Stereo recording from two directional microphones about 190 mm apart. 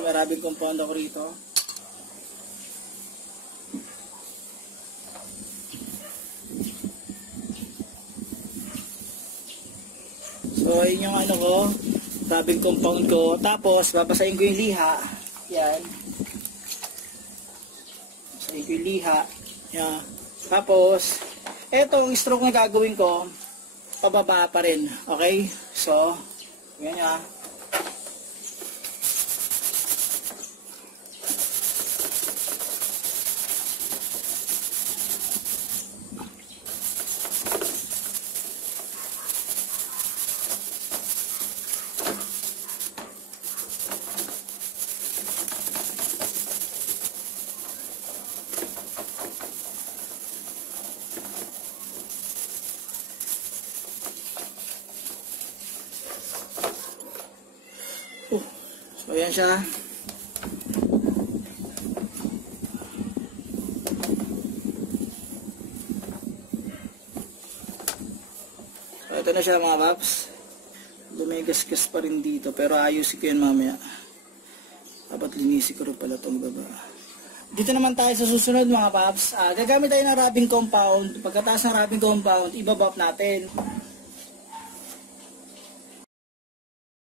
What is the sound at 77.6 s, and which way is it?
Speech, 40° right (ahead or behind).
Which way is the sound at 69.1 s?
55° right (ahead or behind).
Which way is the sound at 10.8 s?
45° right (ahead or behind).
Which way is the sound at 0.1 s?
45° right (ahead or behind).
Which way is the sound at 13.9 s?
60° right (ahead or behind).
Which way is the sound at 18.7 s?
50° right (ahead or behind).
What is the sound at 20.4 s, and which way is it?
Speech, 55° right (ahead or behind).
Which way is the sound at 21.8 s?
55° right (ahead or behind).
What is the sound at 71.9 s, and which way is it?
Speech, 60° right (ahead or behind).